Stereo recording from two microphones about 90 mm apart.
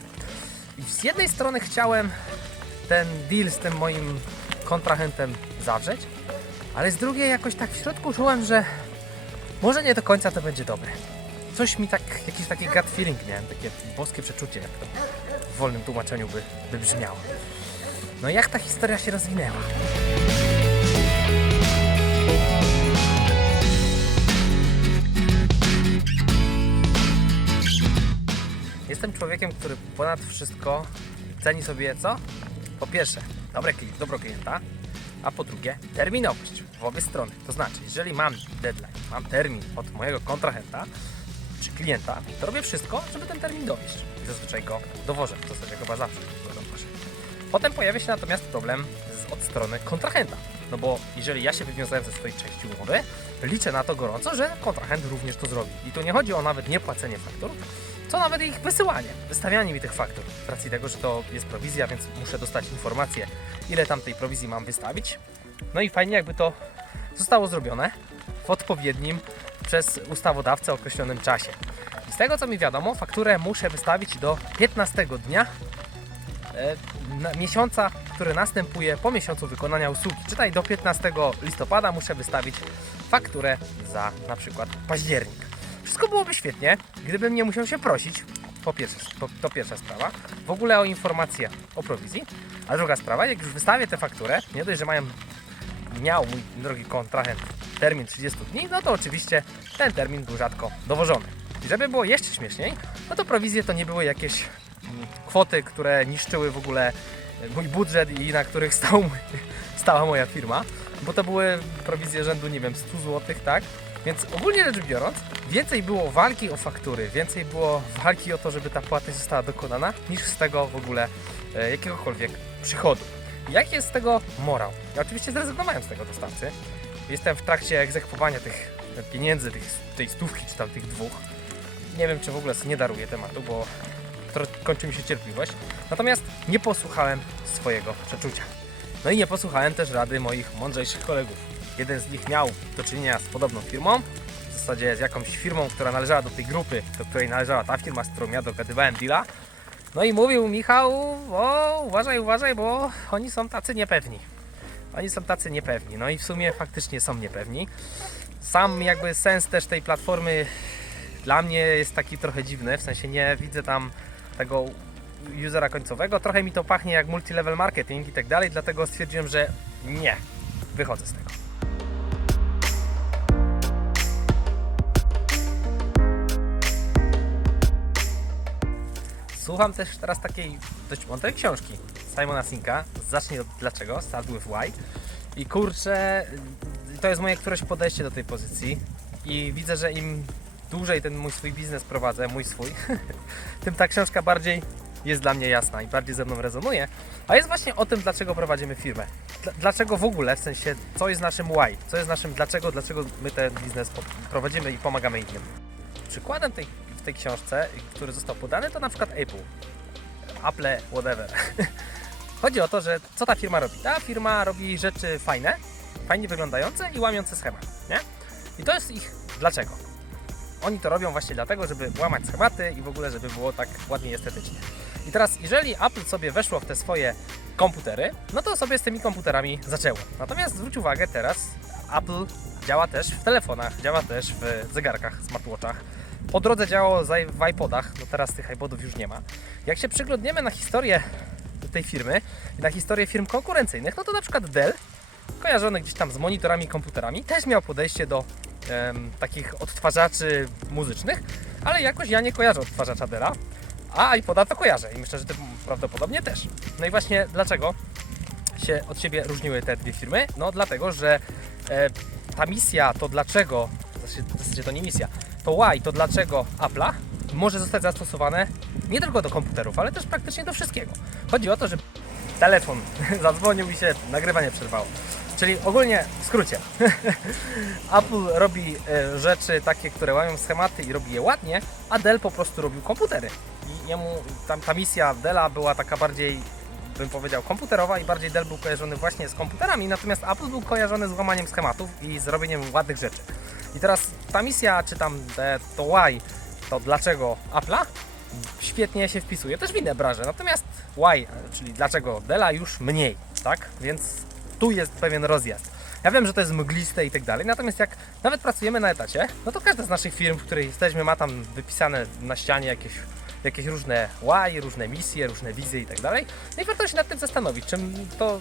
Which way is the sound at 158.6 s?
35° left (ahead or behind).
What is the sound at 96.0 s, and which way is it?
Speech, 35° left (ahead or behind).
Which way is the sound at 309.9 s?
50° left (ahead or behind).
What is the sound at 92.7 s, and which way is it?
Speech, 30° left (ahead or behind).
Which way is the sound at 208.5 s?
35° left (ahead or behind).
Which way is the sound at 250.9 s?
45° left (ahead or behind).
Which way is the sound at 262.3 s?
45° left (ahead or behind).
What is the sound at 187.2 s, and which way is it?
Speech, 35° left (ahead or behind).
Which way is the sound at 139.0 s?
45° left (ahead or behind).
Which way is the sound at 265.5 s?
45° left (ahead or behind).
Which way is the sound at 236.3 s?
40° left (ahead or behind).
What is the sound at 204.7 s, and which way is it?
Speech, 30° left (ahead or behind).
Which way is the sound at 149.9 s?
40° left (ahead or behind).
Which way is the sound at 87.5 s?
55° left (ahead or behind).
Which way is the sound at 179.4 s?
45° left (ahead or behind).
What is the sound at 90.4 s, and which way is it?
Speech, 35° left (ahead or behind).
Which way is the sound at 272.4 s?
30° left (ahead or behind).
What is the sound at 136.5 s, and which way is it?
Speech, 35° left (ahead or behind).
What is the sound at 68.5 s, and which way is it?
Speech, 40° left (ahead or behind).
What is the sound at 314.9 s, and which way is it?
Speech, 45° left (ahead or behind).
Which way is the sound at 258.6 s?
50° left (ahead or behind).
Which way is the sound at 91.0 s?
35° left (ahead or behind).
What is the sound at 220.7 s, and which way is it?
Speech, 35° left (ahead or behind).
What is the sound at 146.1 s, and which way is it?
Speech, 25° left (ahead or behind).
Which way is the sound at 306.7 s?
45° left (ahead or behind).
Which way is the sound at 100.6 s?
45° left (ahead or behind).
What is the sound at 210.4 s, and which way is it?
Speech, 35° left (ahead or behind).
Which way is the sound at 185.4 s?
50° left (ahead or behind).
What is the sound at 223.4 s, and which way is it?
Speech, 45° left (ahead or behind).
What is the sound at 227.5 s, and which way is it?
Speech, 40° left (ahead or behind).